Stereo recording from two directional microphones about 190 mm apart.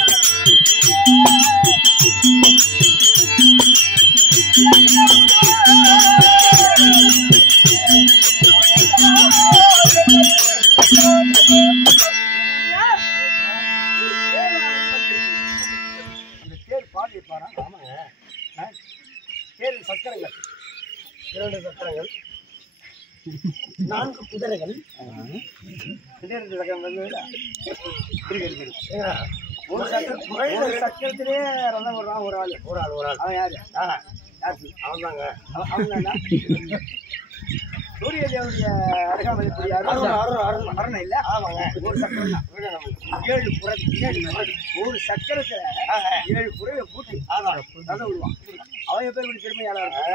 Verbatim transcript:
சக்கரங்கள் இரண்டு சக்கரங்கள் நான்கு குதிரைகள் இரண்டு சக்கரங்கள் ஒரு சக்கர ஒரு சக்கரத்திலே ரதம் விடுறான் ஒரு ஆள் ஒரு ஆள் ஒரு ஆள் அவன் யாரு அவன் தாங்க அவங்க என்ன சூரிய தேவனுடைய அருகாமலை அருணை இல்லை ஆமாங்க ஒரு சக்கரம் தான் ஏழு புற ஏழு ஒரு சக்கரத்தில் ஏழு புறவை பூட்டி ரதம் விடுவான் அவன் எப்பேர் பெருமையாளர்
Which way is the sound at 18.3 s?
70° left (ahead or behind).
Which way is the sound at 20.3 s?
65° left (ahead or behind).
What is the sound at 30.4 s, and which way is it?
A man's voice, 15° left (ahead or behind).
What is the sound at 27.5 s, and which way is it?
Speech, 15° right (ahead or behind).